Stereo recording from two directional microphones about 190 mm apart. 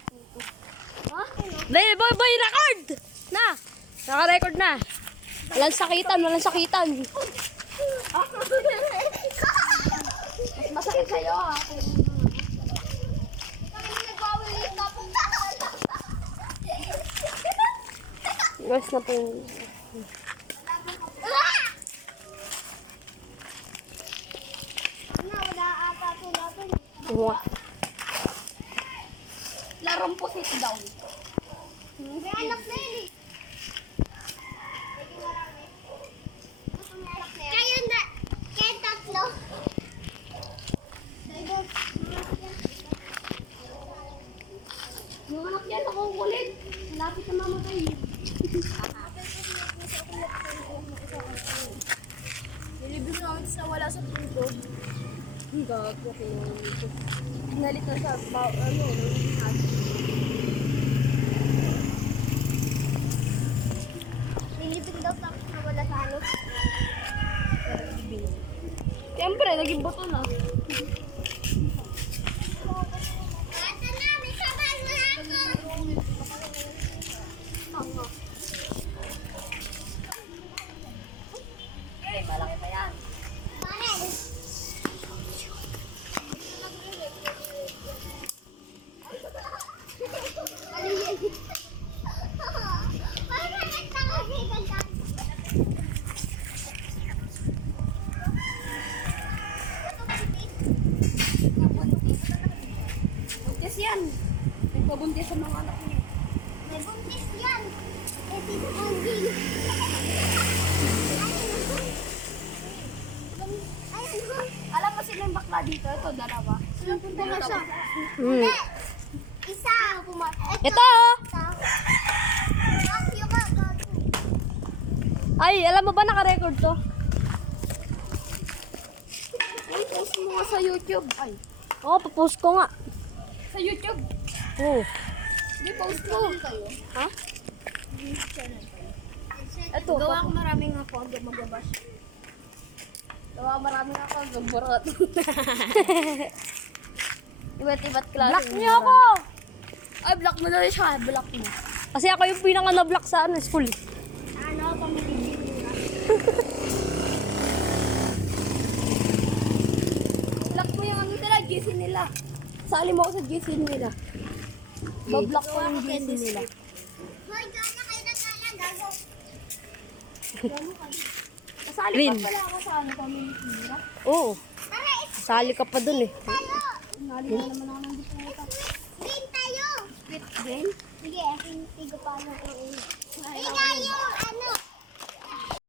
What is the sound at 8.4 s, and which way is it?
Children playing, 35° left (ahead or behind).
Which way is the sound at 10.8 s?
Centre (ahead or behind).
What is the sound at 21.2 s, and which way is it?
Children playing, centre (ahead or behind).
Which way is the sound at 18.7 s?
15° left (ahead or behind).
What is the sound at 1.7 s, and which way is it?
Speech, 10° right (ahead or behind).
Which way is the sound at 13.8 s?
Centre (ahead or behind).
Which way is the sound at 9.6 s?
25° left (ahead or behind).